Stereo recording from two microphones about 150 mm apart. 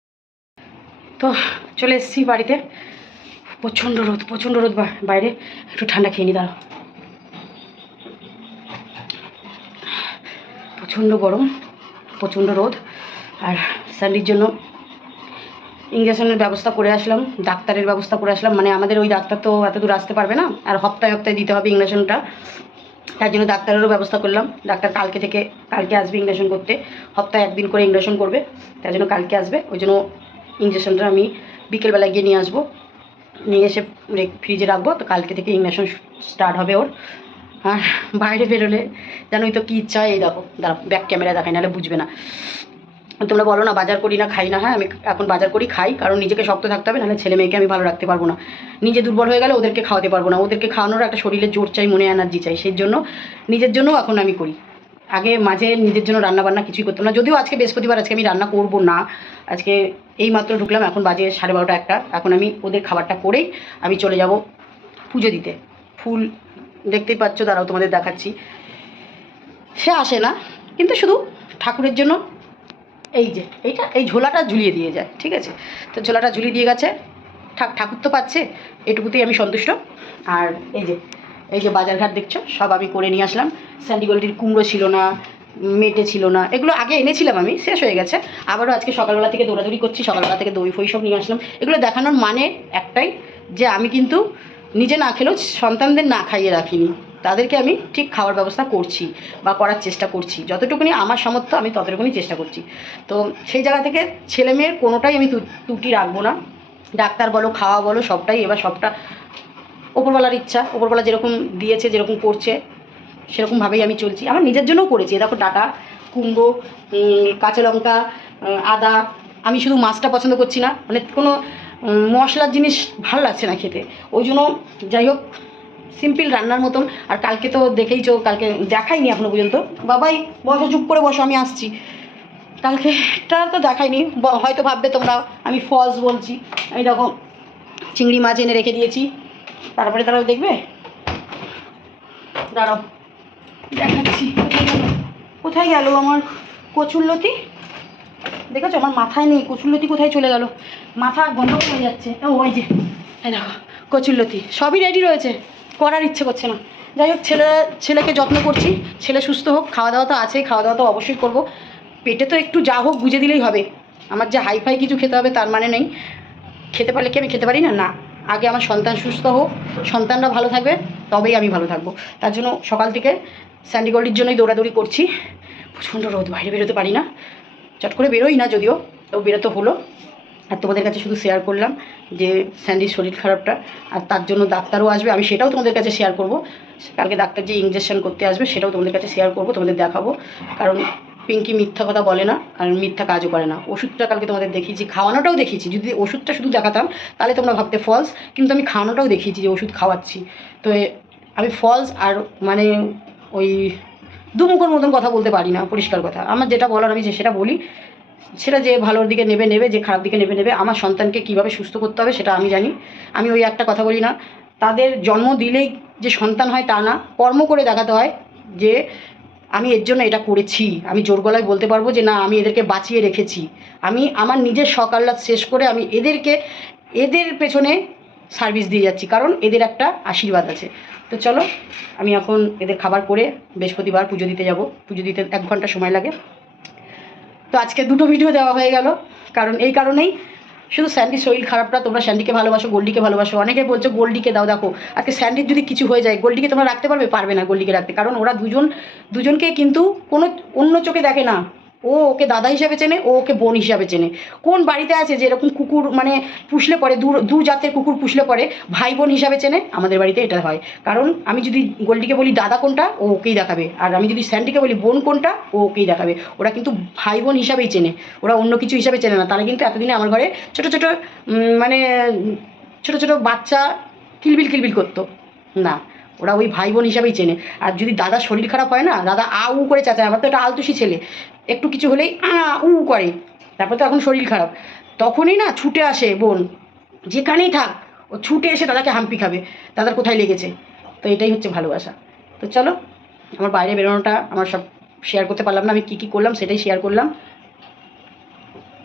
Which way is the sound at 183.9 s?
5° right (ahead or behind).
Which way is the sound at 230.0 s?
5° right (ahead or behind).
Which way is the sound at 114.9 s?
15° left (ahead or behind).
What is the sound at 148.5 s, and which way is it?
A woman's voice, 15° right (ahead or behind).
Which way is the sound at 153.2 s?
5° left (ahead or behind).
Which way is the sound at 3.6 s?
5° right (ahead or behind).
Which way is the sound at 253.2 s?
5° right (ahead or behind).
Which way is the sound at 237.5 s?
5° right (ahead or behind).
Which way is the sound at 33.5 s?
5° right (ahead or behind).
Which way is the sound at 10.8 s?
10° right (ahead or behind).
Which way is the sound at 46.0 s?
5° right (ahead or behind).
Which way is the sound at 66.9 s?
15° right (ahead or behind).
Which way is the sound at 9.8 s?
5° right (ahead or behind).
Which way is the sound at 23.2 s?
5° right (ahead or behind).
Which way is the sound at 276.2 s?
10° right (ahead or behind).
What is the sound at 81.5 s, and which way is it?
Speech, 20° left (ahead or behind).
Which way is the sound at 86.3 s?
5° left (ahead or behind).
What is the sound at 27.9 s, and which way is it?
Speech, 15° right (ahead or behind).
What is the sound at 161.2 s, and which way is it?
A woman's voice, centre (ahead or behind).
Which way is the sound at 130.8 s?
10° right (ahead or behind).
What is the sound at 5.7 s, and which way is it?
Speech, centre (ahead or behind).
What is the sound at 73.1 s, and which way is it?
A woman's voice, 30° left (ahead or behind).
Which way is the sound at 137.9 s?
10° left (ahead or behind).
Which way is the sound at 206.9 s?
10° right (ahead or behind).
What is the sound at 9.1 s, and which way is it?
Dog, 10° right (ahead or behind).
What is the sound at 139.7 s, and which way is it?
A woman's voice, 10° left (ahead or behind).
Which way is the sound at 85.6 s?
20° left (ahead or behind).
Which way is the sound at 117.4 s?
20° left (ahead or behind).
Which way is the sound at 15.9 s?
10° right (ahead or behind).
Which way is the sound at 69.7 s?
5° right (ahead or behind).